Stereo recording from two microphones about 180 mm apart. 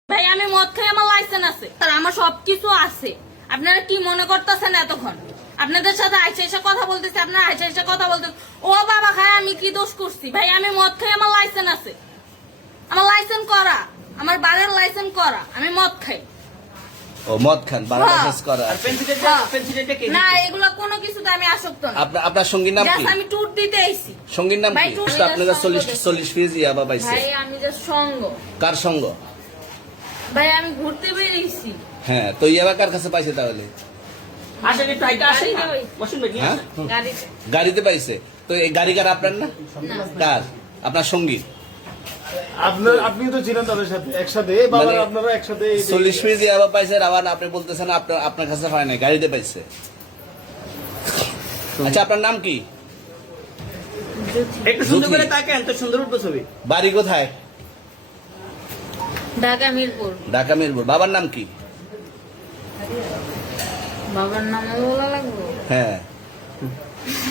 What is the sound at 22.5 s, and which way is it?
Speech, 30° right (ahead or behind).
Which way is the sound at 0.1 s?
20° right (ahead or behind).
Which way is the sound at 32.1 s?
35° right (ahead or behind).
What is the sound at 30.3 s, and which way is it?
A woman's voice, 10° right (ahead or behind).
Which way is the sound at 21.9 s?
30° right (ahead or behind).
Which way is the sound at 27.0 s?
15° right (ahead or behind).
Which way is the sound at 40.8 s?
35° right (ahead or behind).